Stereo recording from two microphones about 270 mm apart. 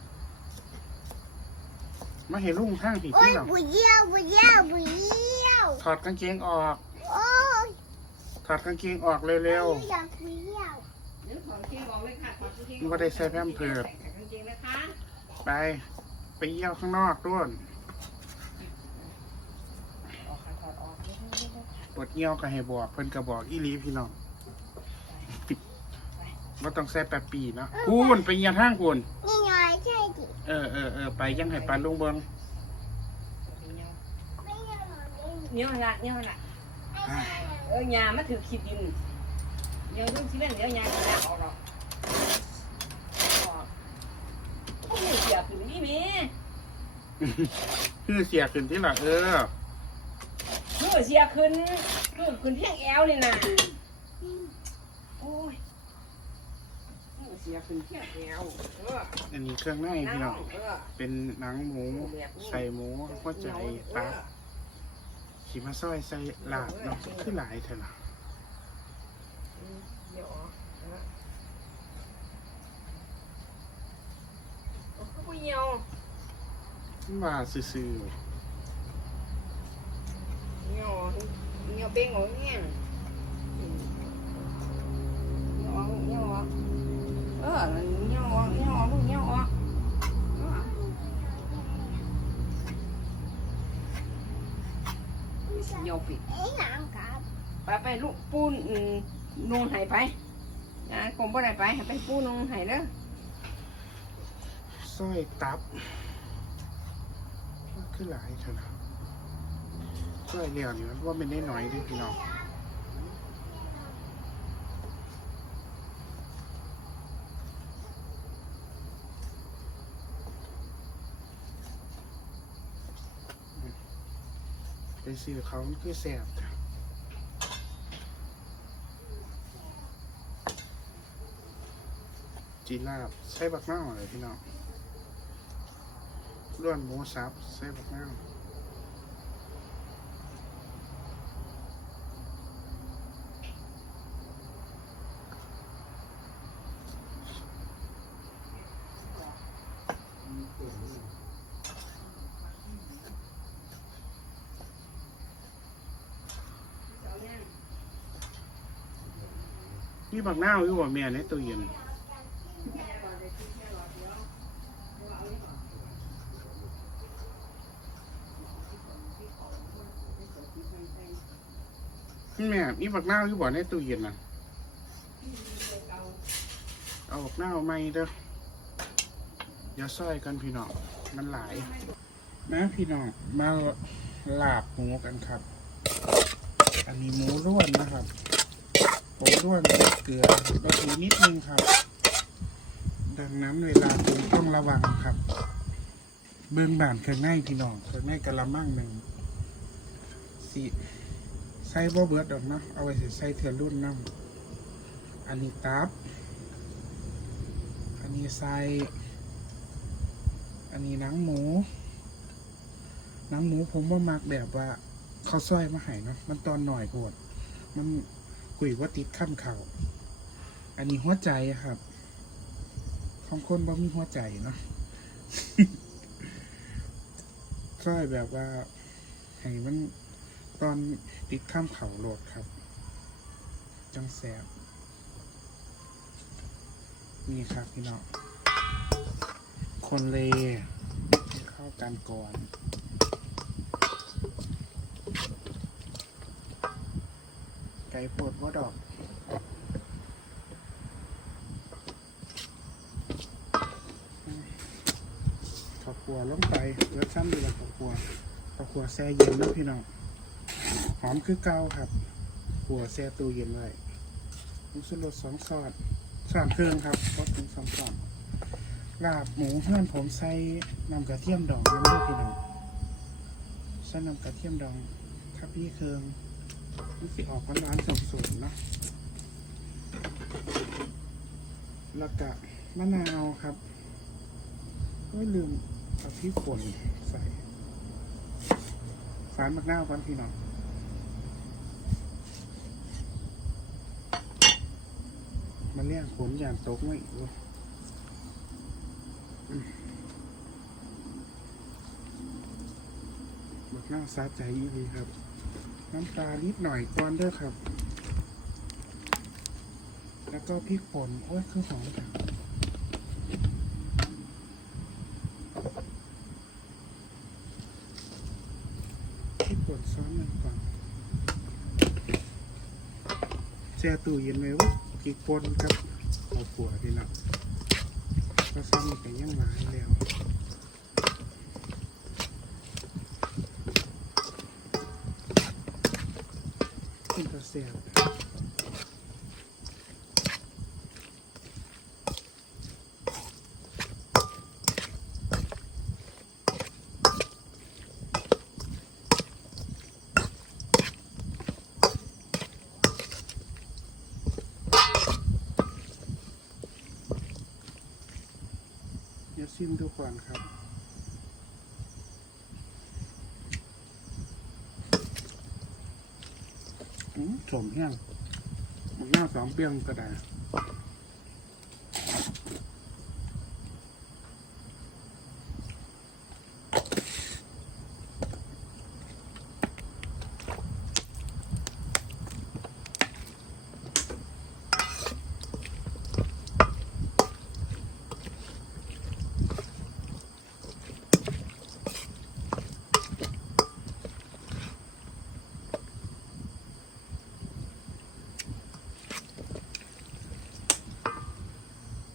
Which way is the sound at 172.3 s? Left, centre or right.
Centre.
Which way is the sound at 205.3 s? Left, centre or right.
Right.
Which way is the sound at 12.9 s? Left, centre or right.
Centre.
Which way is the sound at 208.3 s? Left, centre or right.
Right.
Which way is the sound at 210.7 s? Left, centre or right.
Right.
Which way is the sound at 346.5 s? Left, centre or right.
Centre.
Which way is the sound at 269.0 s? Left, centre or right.
Right.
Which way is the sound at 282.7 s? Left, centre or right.
Right.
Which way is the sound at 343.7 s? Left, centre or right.
Centre.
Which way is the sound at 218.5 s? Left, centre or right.
Right.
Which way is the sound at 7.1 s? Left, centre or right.
Centre.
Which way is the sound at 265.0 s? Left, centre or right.
Right.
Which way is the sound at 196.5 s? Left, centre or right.
Right.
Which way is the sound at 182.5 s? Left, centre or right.
Right.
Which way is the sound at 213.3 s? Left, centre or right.
Right.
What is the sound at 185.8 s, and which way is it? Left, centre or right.
Stir, centre.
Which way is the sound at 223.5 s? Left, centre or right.
Right.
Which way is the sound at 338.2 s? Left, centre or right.
Centre.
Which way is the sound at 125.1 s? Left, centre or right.
Centre.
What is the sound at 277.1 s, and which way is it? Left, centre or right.
Speech, right.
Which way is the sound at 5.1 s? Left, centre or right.
Right.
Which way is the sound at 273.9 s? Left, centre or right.
Right.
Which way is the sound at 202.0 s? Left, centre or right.
Right.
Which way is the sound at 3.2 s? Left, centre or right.
Right.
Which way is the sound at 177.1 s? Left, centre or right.
Centre.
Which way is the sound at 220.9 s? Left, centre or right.
Right.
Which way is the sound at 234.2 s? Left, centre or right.
Right.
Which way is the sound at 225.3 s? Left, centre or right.
Right.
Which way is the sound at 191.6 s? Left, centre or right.
Centre.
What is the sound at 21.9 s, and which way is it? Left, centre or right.
Speech, centre.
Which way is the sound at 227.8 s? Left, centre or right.
Right.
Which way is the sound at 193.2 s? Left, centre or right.
Right.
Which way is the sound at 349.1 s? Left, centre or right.
Centre.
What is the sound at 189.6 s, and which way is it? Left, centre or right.
Cutlery, centre.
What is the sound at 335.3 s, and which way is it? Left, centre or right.
Clip-clop, centre.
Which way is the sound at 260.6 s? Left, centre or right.
Right.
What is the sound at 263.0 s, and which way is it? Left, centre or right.
Speech, right.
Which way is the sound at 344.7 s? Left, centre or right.
Centre.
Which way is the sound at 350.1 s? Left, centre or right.
Centre.